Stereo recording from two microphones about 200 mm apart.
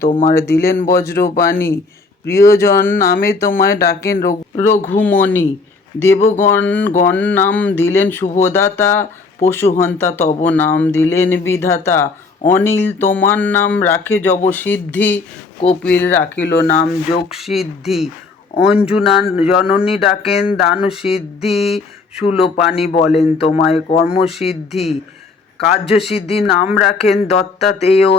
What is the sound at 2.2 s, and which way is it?
Speech, 50° left (ahead or behind).